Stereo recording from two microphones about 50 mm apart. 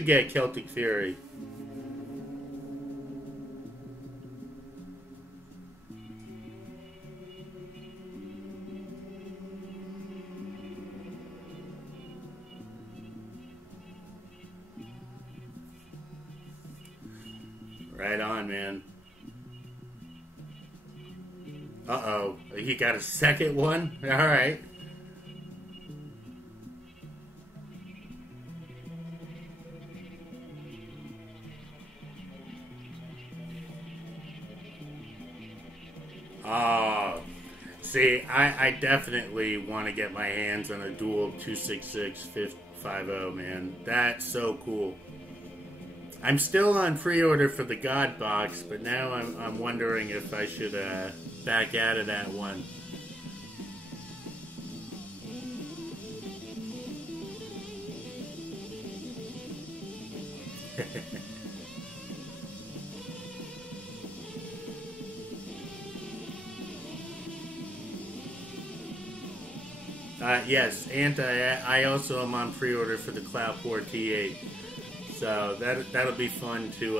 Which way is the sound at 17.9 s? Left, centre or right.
Right.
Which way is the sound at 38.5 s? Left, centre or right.
Right.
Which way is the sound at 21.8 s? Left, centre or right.
Right.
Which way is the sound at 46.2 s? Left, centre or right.
Right.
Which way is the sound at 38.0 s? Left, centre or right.
Right.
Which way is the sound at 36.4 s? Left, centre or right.
Right.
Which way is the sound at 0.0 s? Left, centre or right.
Right.